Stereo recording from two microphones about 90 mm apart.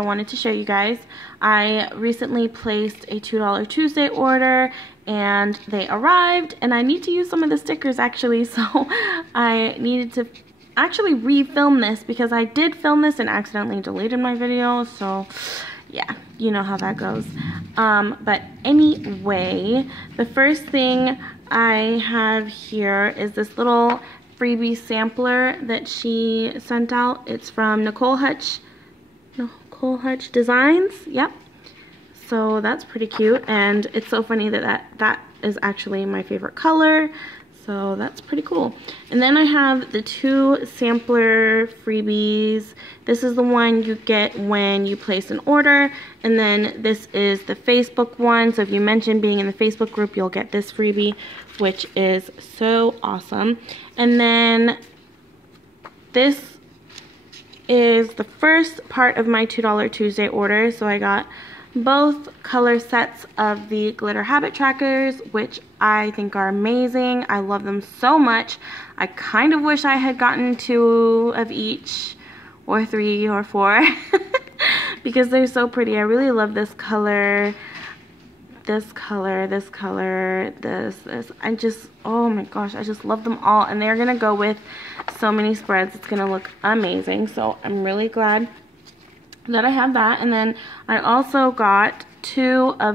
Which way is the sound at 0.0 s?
30° right (ahead or behind).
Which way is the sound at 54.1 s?
40° right (ahead or behind).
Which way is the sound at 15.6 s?
45° right (ahead or behind).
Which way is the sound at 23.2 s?
25° right (ahead or behind).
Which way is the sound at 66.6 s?
25° right (ahead or behind).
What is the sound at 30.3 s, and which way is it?
Speech, 15° right (ahead or behind).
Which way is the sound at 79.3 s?
25° right (ahead or behind).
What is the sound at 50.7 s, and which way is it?
Speech, 60° right (ahead or behind).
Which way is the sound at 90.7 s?
40° right (ahead or behind).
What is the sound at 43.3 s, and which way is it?
Speech, 25° right (ahead or behind).